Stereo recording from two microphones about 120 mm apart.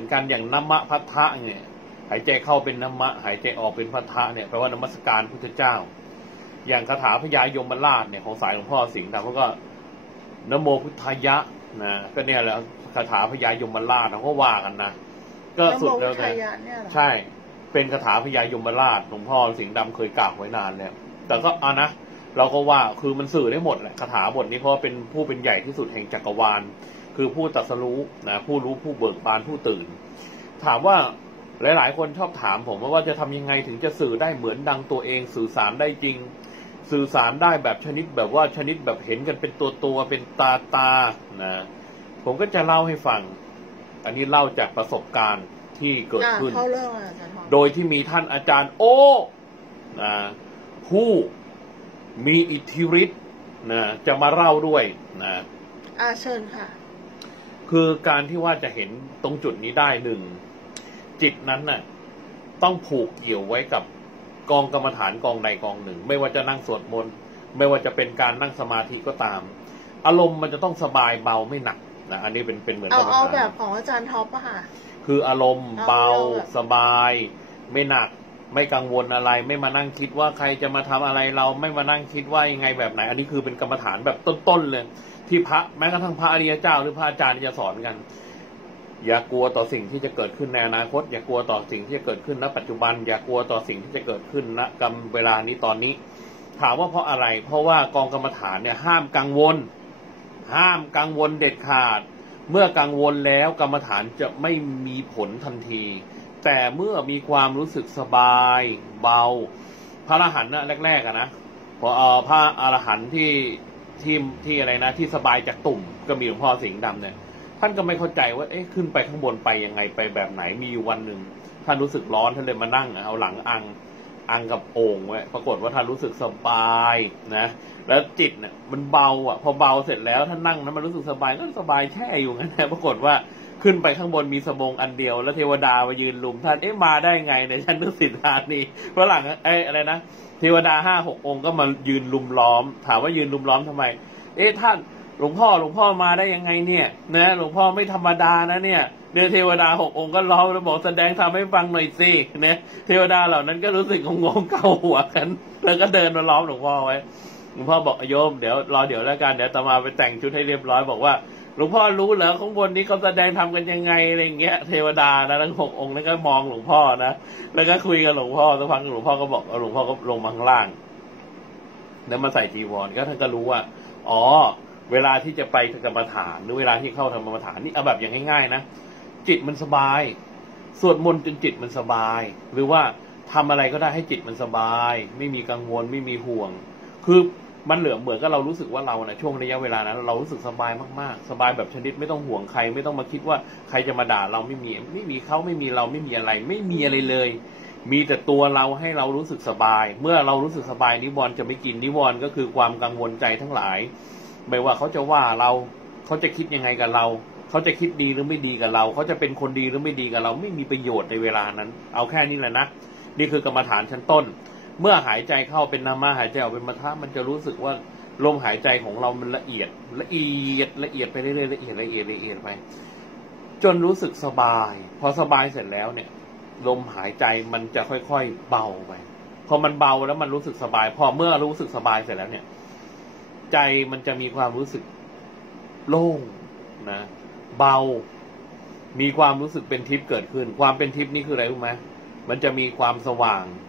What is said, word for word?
การอย่างนัมมะพัทธะเนี่ยหายใจเข้าเป็นนัมมะหายใจออกเป็นพัทธะเนี่ยแปลว่านมัสการพุทธเจ้าอย่างคาถาพญายมราชเนี่ยของสายหลวงพ่อสิงห์เขาก็นโมพุทธายะนะก็เนี่ยแหละคาถาพญายมราชเขาก็ว่ากันนะก็สุดแล้วแต่ใช่เป็นคาถาพญายมราชหลวงพ่อสิงห์ดำเคยกล่าวไว้นานแล้วแต่ก็อ่ะนะเราก็ว่าคือมันสื่อได้หมดแหละคาถาบทนี้เพราะเป็นผู้เป็นใหญ่ที่สุดแห่งจักรวาลคือผู้ตรัสรู้นะผู้รู้ผู้เบิกบานผู้ตื่นถามว่าหลายๆคนชอบถามผมว่าจะทำยังไงถึงจะสื่อได้เหมือนดังตัวเองสื่อสารได้จริงสื่อสารได้แบบชนิดแบบว่าชนิดแบบเห็นกันเป็นตัวตัวเป็นตาตานะผมก็จะเล่าให้ฟังอันนี้เล่าจากประสบการณ์ที่เกิดขึ้นโดยที่มีท่านอาจารย์โอนะผู้มีอิทธิฤทธิ์นะจะมาเล่าด้วยนะอ่าเชิญค่ะคือการที่ว่าจะเห็นตรงจุดนี้ได้หนึ่งจิตนั้นน่ะต้องผูกเกี่ยวไว้กับกองกรรมฐานกองใดกองหนึ่งไม่ว่าจะนั่งสวดมนต์ไม่ว่าจะเป็นการนั่งสมาธิก็ตามอารมณ์มันจะต้องสบายเบาไม่หนักนะอันนี้เป็นเป็นเหมือนเอาเอาแบบของอาจารย์ท็อปอะค่ะคืออารมณ์เบาสบายไม่หนักไม่กังวลอะไรไม่มานั่งคิดว่าใครจะมาทำอะไรเราไม่มานั่งคิดว่ายังไงแบบไหนอันนี้คือเป็นกรรมฐานแบบต้นๆเลยที่พระแม้กระทั่งพระอริยเจ้าหรือพระอาจารย์จะสอนกันอย่ากลัวต่อสิ่งที่จะเกิดขึ้นในอนาคตอย่ากลัวต่อสิ่งที่จะเกิดขึ้นณปัจจุบันอย่ากลัวต่อสิ่งที่จะเกิดขึ้นณกรรมเวลานี้ตอนนี้ถามว่าเพราะอะไรเพราะว่ากองกรรมฐานเนี่ยห้ามกังวลห้ามกังวลเด็ดขาดเมื่อกังวลแล้วกรรมฐานจะไม่มีผลทันทีแต่เมื่อมีความรู้สึกสบายเบาพระอรหันต์นะแรกๆอะนะพอเอาพระอรหันต์ที่ที่ที่อะไรนะที่สบายจากตุ่มก็มีหลวงพ่อสิงห์ดำเนี่ยท่านก็ไม่เข้าใจว่าเอ๊ะขึ้นไปข้างบนไปยังไงไปแบบไหนมีอยู่วันหนึ่งท่านรู้สึกร้อนท่านเลยมานั่งเอาหลังอังอังกับโอ่งไว้ปรากฏว่าท่านรู้สึกสบายนะแล้วจิตเนี่ยมันเบาอ่ะพอเบาเสร็จแล้วท่านนั่งนั้นมันรู้สึกสบายก็สบายแช่อยู่งั้นนะปรากฏว่าขึ้นไปข้างบนมีสบงอันเดียวแล้วเทวดามายืนลุมท่านเอ๊ะมาได้ไงในชั้นนึกสิทธานี้ฝรั่งไอ้อะไรนะเทวดาห้าหกองค์ก็มายืนลุมล้อมถามว่ายืนลุมล้อมทำไมเอ๊ะท่านหลวงพ่อหลวงพ่อมาได้ยังไงเนี่ยนะหลวงพ่อไม่ธรรมดานะเนี่ยเนื้อเทวดาหกองค์ก็ล้อมแล้วบอกแสดงทำให้ฟังหน่อยสินะเทวดาเหล่านั้นก็รู้สึกงงๆเกาหัวกันแล้วก็เดินมาล้อมหลวงพ่อไว้หลวงพ่อบอกโยมเดี๋ยวรอเดี๋ยวแล้วกันเดี๋ยวตมาไปแต่งชุดให้เรียบร้อยบอกว่าหลวงพ่อรู้เหรอข้างบนนี้เขาแสดงทำกันยังไงอะไรเงี้ยเทวดานะทั้งหกองค์นั้นก็มองหลวงพ่อนะแล้วก็คุยกับหลวงพ่อสักพักหลวงพ่อก็บอกหลวงพ่อก็ลงมาข้างล่างแล้วมาใส่จีวรก็ท่านก็รู้ว่าอ๋อเวลาที่จะไปกรรมฐานหรือเวลาที่เข้าทำกรรมฐานนี่เอาแบบอย่างง่ายๆนะจิตมันสบายสวดมนต์จนจิตมันสบายหรือว่าทำอะไรก็ได้ให้จิตมันสบายไม่มีกังวลไม่มีห่วงคือมันเหลือเหมือนกับเรารู้สึกว่าเราในช่วงระยะเวลานั้นเรารู้สึกสบายมากๆสบายแบบชนิดไม่ต้องห่วงใครไม่ต้องมาคิดว่าใครจะมาด่าเราไม่มีไม่มีเขาไม่มีเราไม่มีอะไรไม่มีอะไรเลยมีแต่ตัวเราให้เรารู้สึกสบายเมื่อเรารู้สึกสบายนิวรณ์จะไม่กินนิวรณ์ก็คือความกังวลใจทั้งหลายไม่ว่าเขาจะว่าเราเขาจะคิดยังไงกับเราเขาจะคิดดีหรือไม่ดีกับเราเขาจะเป็นคนดีหรือไม่ดีกับเราไม่มีประโยชน์ในเวลานั้นเอาแค่นี้แหละนะนี่คือกรรมฐานชั้นต้นเมื่อหายใจเข้าเป็นนามาหายใจออกเป็นมัทธะมันจะรู้สึกว่าลมหายใจของเรามันละเอียดละเอียดละเอียดไปเรื่อยๆละเอียดละเอียดละเอียดไปจนรู้สึกสบายพอสบายเสร็จแล้วเนี่ยลมหายใจมันจะค่อยๆเบาไปพอมันเบาแล้วมันรู้สึกสบายพอเมื่อรู้สึกสบายเสร็จแล้วเนี่ยใจมันจะมีความรู้สึกโล่งนะเบามีความรู้สึกเป็นทิพย์เกิดขึ้นความเป็นทิพย์นี่คืออะไรรู้ไหมมันจะมีความสว่าง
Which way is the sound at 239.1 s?
30° left (ahead or behind).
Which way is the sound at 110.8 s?
25° left (ahead or behind).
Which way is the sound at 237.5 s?
30° left (ahead or behind).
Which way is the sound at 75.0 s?
30° left (ahead or behind).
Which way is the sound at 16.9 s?
30° left (ahead or behind).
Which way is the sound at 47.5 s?
25° left (ahead or behind).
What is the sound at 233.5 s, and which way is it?
A man's voice, 25° left (ahead or behind).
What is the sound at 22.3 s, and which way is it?
A man's voice, 25° left (ahead or behind).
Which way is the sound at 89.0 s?
25° left (ahead or behind).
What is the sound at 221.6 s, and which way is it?
A man's voice, 30° left (ahead or behind).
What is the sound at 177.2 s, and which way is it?
A man's voice, 30° left (ahead or behind).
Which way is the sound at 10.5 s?
30° left (ahead or behind).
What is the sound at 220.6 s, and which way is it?
A man's voice, 30° left (ahead or behind).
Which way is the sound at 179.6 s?
25° left (ahead or behind).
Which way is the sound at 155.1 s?
25° left (ahead or behind).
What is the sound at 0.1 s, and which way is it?
Speech, 25° left (ahead or behind).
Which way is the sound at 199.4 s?
30° left (ahead or behind).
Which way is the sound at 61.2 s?
30° left (ahead or behind).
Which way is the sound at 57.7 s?
30° left (ahead or behind).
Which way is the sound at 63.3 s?
30° left (ahead or behind).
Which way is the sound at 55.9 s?
40° right (ahead or behind).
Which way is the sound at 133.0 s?
30° left (ahead or behind).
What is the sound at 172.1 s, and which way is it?
A man's voice, 30° left (ahead or behind).